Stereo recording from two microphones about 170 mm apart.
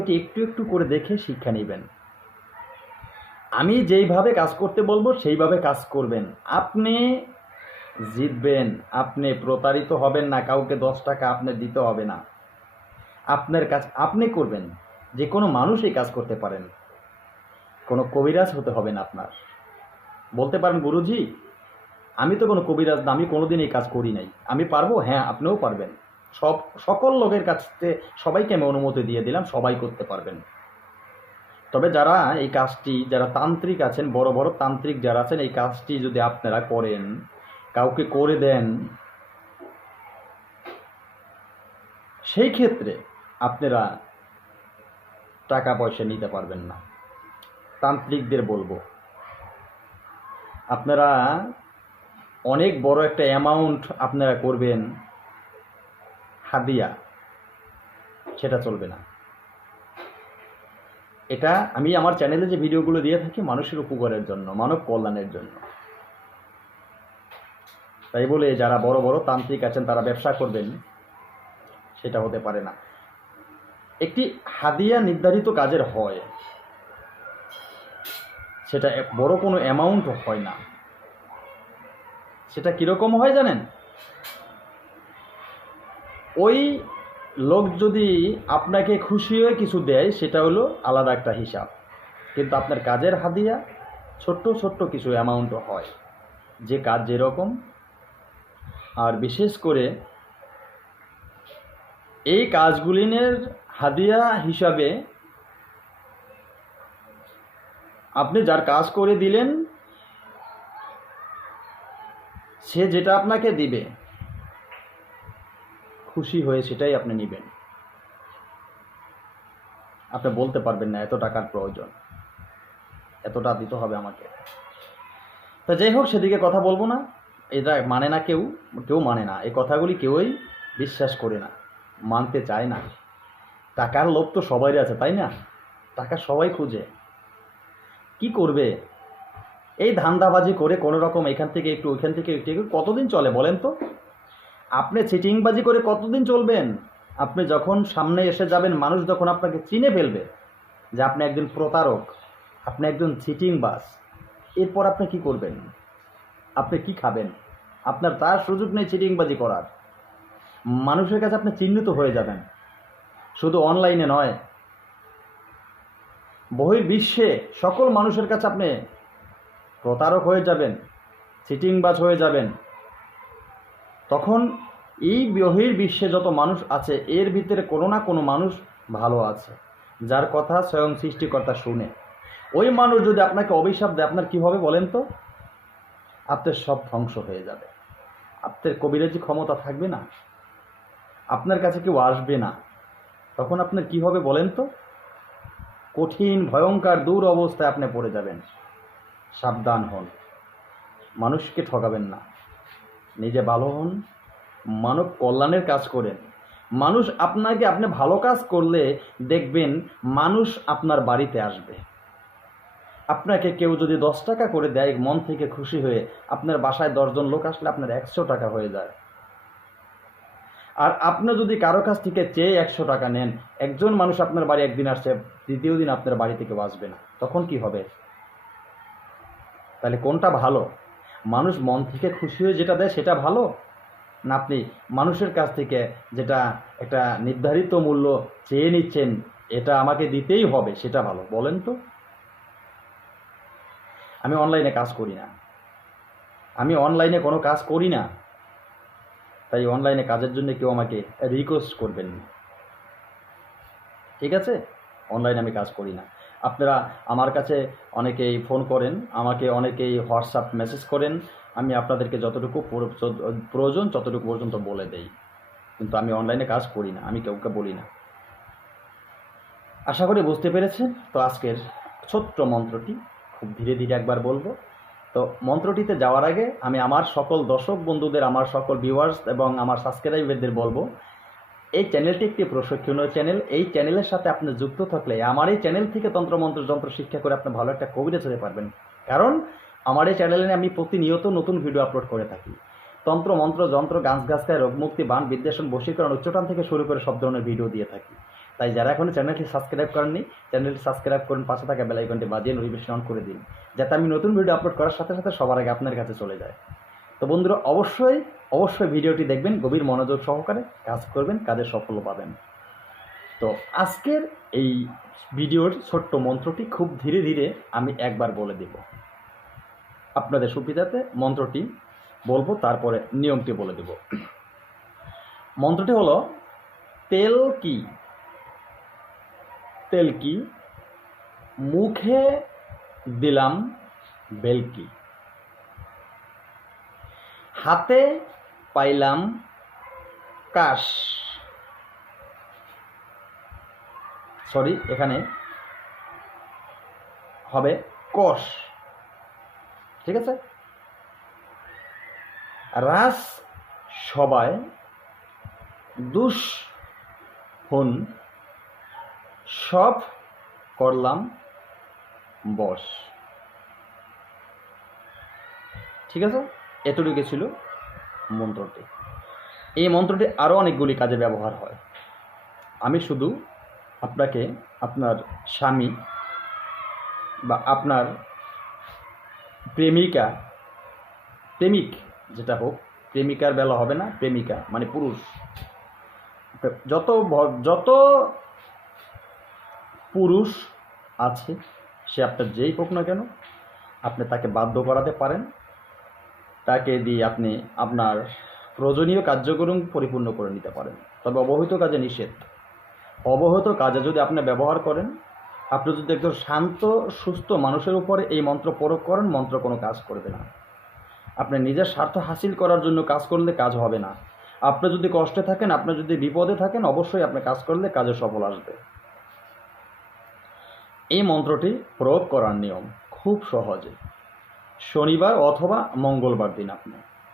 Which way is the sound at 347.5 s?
10° left (ahead or behind).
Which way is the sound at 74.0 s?
15° left (ahead or behind).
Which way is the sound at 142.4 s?
10° left (ahead or behind).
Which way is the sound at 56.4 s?
10° left (ahead or behind).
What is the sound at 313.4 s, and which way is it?
Speech, 10° left (ahead or behind).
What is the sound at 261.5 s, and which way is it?
Speech, 10° left (ahead or behind).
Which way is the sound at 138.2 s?
10° left (ahead or behind).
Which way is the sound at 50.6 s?
15° left (ahead or behind).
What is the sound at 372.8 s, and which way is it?
Speech, 10° left (ahead or behind).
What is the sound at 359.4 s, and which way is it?
Speech, 10° left (ahead or behind).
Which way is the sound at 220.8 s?
15° left (ahead or behind).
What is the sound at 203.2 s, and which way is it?
Speech, 15° left (ahead or behind).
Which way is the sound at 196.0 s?
15° left (ahead or behind).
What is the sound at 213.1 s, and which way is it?
Speech, 10° left (ahead or behind).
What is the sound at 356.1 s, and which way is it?
Speech, 10° left (ahead or behind).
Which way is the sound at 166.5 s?
15° left (ahead or behind).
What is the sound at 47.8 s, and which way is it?
Speech, 10° left (ahead or behind).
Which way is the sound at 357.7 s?
5° left (ahead or behind).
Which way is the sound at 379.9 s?
15° left (ahead or behind).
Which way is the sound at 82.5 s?
10° left (ahead or behind).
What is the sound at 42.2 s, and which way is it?
Speech, 15° left (ahead or behind).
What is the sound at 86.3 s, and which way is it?
Speech, 10° left (ahead or behind).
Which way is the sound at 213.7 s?
10° left (ahead or behind).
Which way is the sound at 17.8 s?
15° left (ahead or behind).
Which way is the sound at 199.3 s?
15° left (ahead or behind).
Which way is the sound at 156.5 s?
15° left (ahead or behind).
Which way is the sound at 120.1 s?
10° left (ahead or behind).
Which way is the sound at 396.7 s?
15° left (ahead or behind).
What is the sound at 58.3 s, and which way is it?
Speech, 10° left (ahead or behind).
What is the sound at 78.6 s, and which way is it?
Speech, 15° left (ahead or behind).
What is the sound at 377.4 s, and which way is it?
Speech, 15° left (ahead or behind).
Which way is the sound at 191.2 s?
15° left (ahead or behind).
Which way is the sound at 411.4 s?
5° left (ahead or behind).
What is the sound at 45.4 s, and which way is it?
Speech, 10° left (ahead or behind).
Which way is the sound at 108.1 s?
10° left (ahead or behind).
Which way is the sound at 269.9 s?
10° left (ahead or behind).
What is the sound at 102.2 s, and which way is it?
Speech, 10° left (ahead or behind).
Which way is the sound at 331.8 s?
15° left (ahead or behind).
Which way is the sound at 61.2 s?
10° left (ahead or behind).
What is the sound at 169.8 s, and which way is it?
Speech, 15° left (ahead or behind).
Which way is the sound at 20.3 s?
15° left (ahead or behind).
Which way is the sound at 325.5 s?
10° left (ahead or behind).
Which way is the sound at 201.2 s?
15° left (ahead or behind).